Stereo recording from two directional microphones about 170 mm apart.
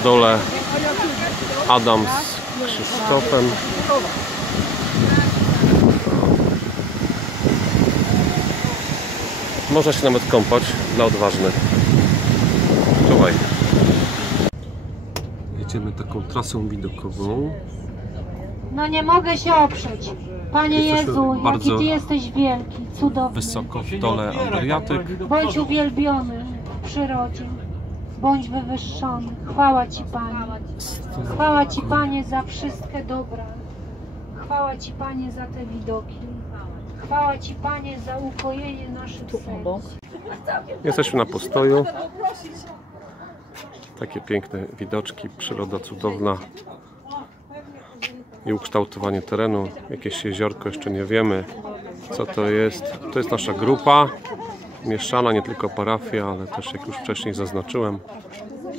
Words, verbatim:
W dole Adam z Krzysztofem. Można się nawet kąpać dla odważnych. Czuwaj. Jedziemy taką trasą widokową. No nie mogę się oprzeć. Panie Jezu, jaki Ty jesteś wielki, cudowny. Wysoko w dole Adriatyk. Bądź uwielbiony w przyrodzie. Bądź wywyższony. Chwała Ci, Panie. Chwała Ci, Panie, za wszystkie dobra. Chwała Ci, Panie, za te widoki. Chwała Ci, Panie, za ukojenie naszych serc. Jesteśmy na postoju. Takie piękne widoczki, przyroda cudowna i ukształtowanie terenu. Jakieś jeziorko, jeszcze nie wiemy, co to jest. To jest nasza grupa mieszana, nie tylko parafia, ale też, jak już wcześniej zaznaczyłem,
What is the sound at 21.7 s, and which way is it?
A woman's voice, 20° right (ahead or behind).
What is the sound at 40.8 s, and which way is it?
Speech, 5° left (ahead or behind).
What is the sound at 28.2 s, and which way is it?
A woman's voice, 25° right (ahead or behind).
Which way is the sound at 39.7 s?
30° left (ahead or behind).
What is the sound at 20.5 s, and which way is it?
A woman's voice, 20° right (ahead or behind).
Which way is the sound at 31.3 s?
15° right (ahead or behind).